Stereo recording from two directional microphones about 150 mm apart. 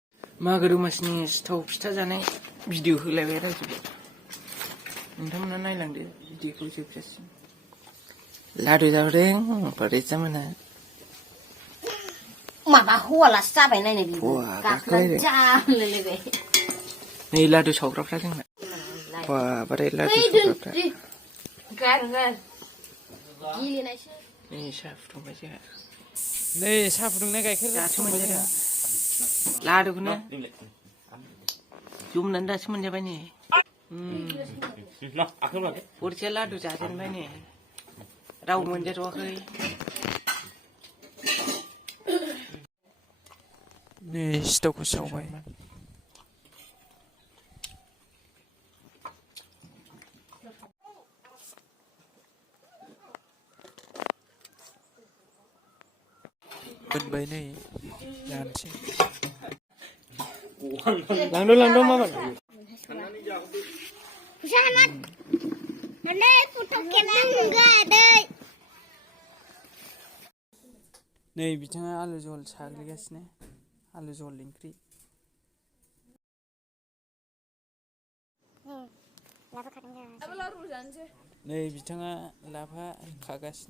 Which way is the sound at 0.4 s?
15° right (ahead or behind).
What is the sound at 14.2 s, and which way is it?
Speech, 25° right (ahead or behind).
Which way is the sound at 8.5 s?
30° right (ahead or behind).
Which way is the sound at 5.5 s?
25° right (ahead or behind).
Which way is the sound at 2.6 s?
Centre (ahead or behind).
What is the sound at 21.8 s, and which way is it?
A woman's voice, 10° left (ahead or behind).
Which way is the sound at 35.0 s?
55° right (ahead or behind).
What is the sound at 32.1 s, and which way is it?
Speech, centre (ahead or behind).